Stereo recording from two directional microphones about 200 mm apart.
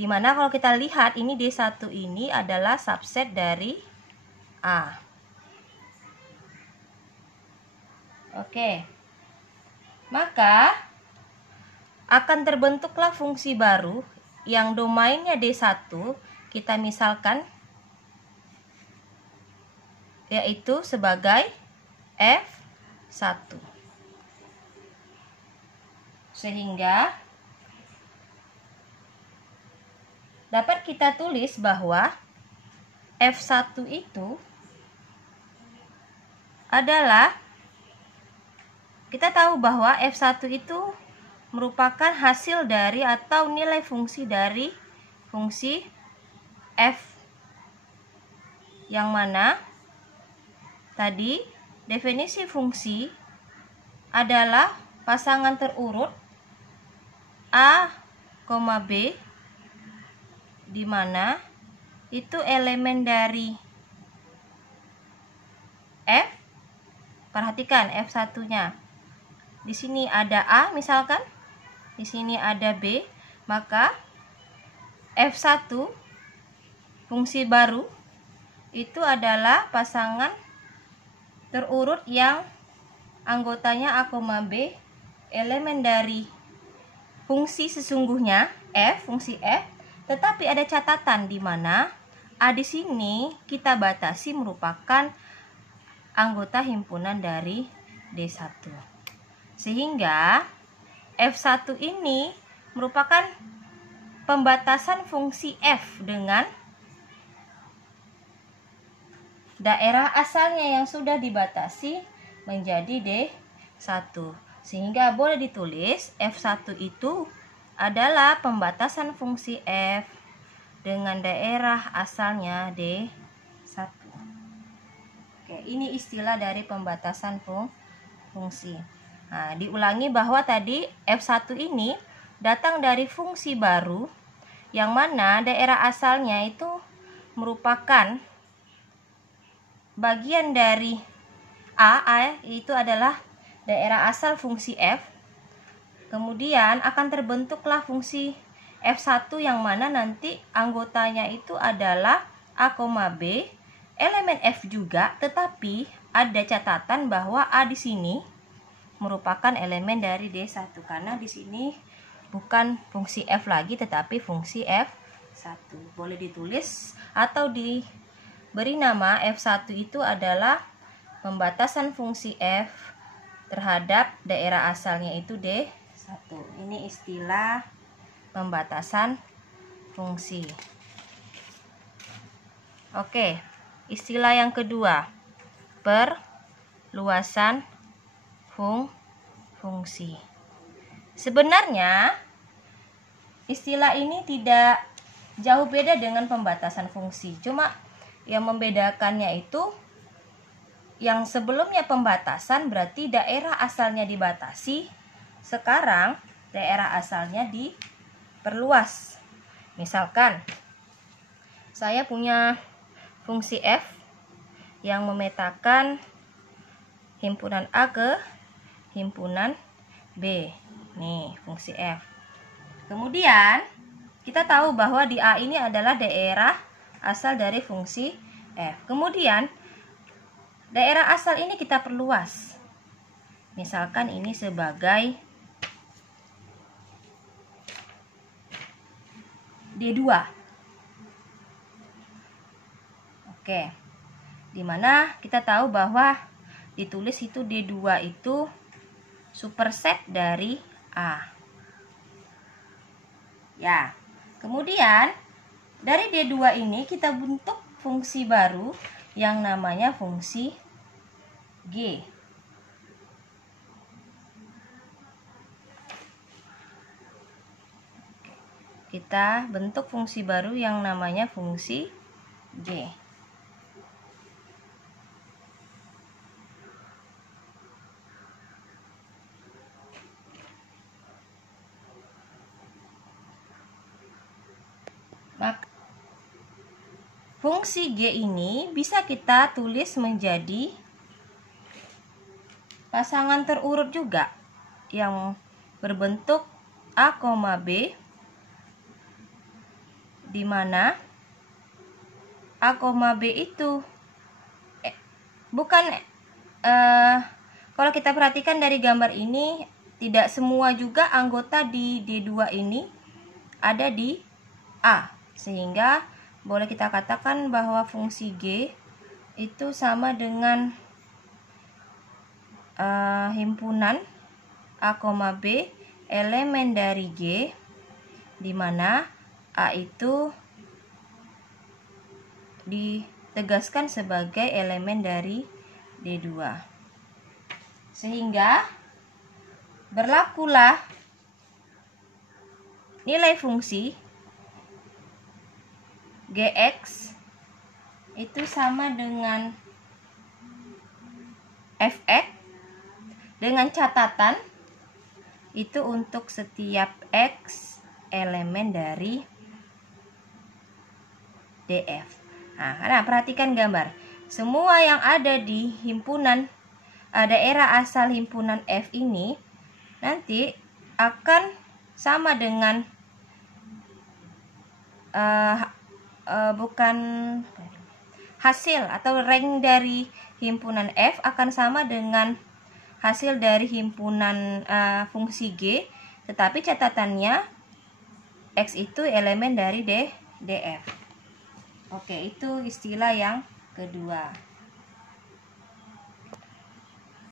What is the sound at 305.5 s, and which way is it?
A woman's voice, 15° right (ahead or behind).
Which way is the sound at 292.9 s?
20° right (ahead or behind).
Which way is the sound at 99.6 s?
10° right (ahead or behind).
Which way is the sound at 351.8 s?
10° right (ahead or behind).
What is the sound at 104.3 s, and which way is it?
A woman's voice, 10° right (ahead or behind).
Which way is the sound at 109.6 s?
15° right (ahead or behind).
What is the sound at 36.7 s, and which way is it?
A woman's voice, 10° right (ahead or behind).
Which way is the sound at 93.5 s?
10° right (ahead or behind).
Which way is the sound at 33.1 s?
15° right (ahead or behind).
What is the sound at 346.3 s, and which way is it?
Speech, 10° right (ahead or behind).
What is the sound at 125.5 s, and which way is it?
A woman's voice, 15° right (ahead or behind).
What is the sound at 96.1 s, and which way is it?
A woman's voice, 10° right (ahead or behind).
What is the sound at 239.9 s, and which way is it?
A woman's voice, 15° right (ahead or behind).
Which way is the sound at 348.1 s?
15° right (ahead or behind).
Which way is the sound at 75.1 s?
10° right (ahead or behind).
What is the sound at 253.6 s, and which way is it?
A woman's voice, 10° right (ahead or behind).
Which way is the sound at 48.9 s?
15° right (ahead or behind).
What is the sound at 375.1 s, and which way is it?
A woman's voice, 15° right (ahead or behind).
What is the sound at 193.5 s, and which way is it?
A woman's voice, 15° right (ahead or behind).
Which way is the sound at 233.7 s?
5° right (ahead or behind).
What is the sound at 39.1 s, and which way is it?
A woman's voice, 10° right (ahead or behind).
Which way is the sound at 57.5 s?
10° right (ahead or behind).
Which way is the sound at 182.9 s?
10° right (ahead or behind).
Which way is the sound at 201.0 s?
15° right (ahead or behind).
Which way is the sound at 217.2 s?
10° right (ahead or behind).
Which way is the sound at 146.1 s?
15° right (ahead or behind).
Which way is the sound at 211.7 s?
15° right (ahead or behind).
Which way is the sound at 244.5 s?
10° right (ahead or behind).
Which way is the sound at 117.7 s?
10° right (ahead or behind).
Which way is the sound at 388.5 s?
15° right (ahead or behind).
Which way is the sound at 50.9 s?
10° right (ahead or behind).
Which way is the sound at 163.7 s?
15° right (ahead or behind).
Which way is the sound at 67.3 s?
10° right (ahead or behind).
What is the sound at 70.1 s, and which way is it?
Speech, 10° right (ahead or behind).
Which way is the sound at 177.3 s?
15° right (ahead or behind).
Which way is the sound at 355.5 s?
10° right (ahead or behind).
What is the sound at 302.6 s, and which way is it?
A woman's voice, 15° right (ahead or behind).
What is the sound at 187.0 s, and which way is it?
Speech, 5° left (ahead or behind).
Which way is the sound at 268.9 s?
10° right (ahead or behind).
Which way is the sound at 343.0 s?
10° right (ahead or behind).